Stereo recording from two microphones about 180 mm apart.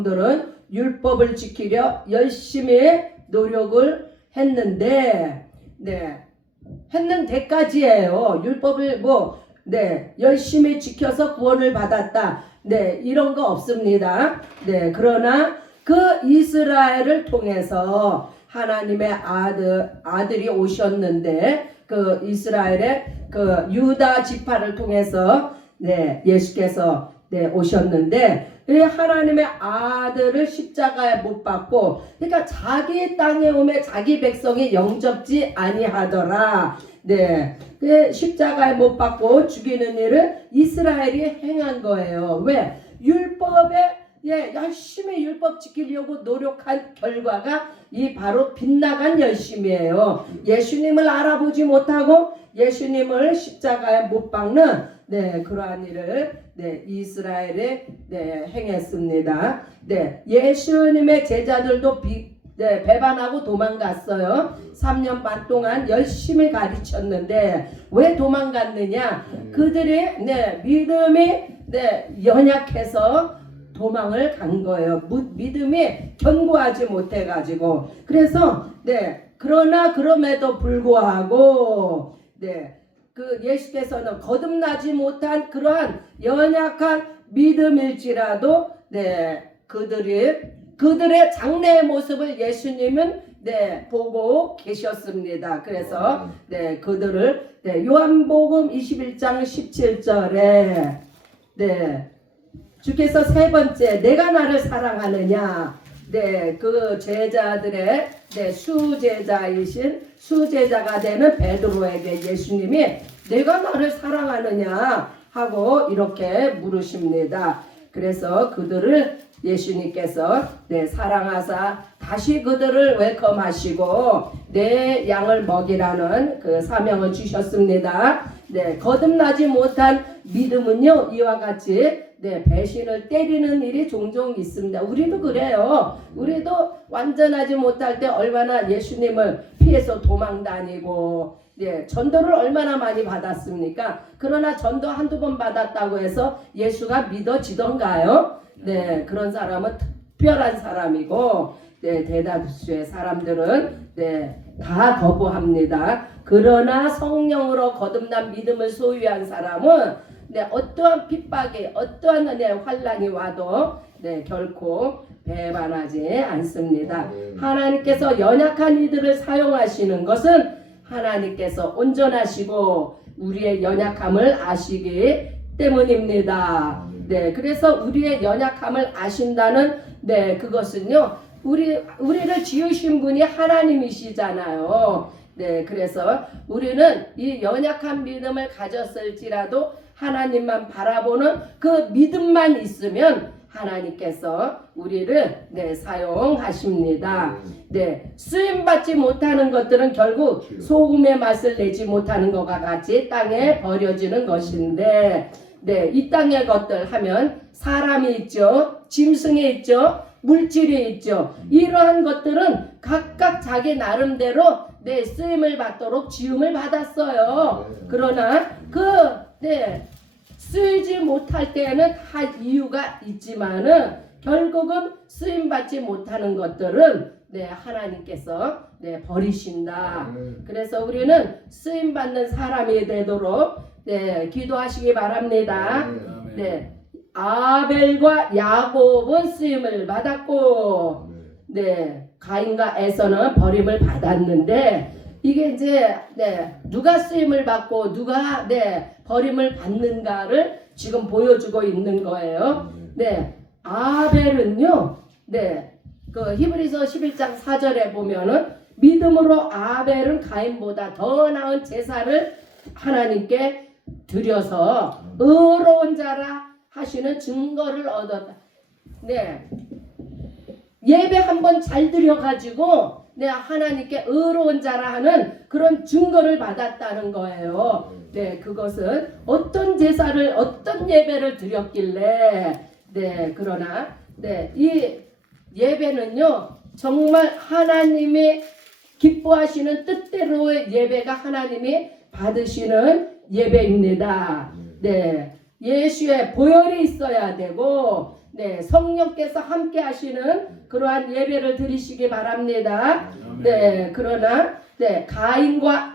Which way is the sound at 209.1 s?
Centre (ahead or behind).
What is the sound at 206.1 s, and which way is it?
A woman's voice, centre (ahead or behind).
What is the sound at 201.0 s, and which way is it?
A woman's voice, centre (ahead or behind).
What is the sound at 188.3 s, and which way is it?
A woman's voice, centre (ahead or behind).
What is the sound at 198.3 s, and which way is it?
A woman's voice, centre (ahead or behind).